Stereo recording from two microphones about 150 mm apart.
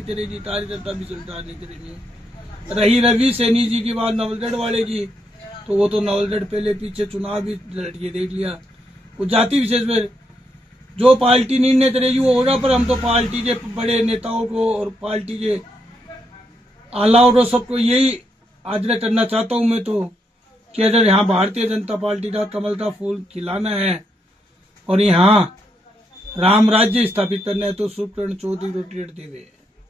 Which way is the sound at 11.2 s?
45° right (ahead or behind).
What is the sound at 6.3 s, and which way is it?
A man's voice, 40° right (ahead or behind).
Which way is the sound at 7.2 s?
40° right (ahead or behind).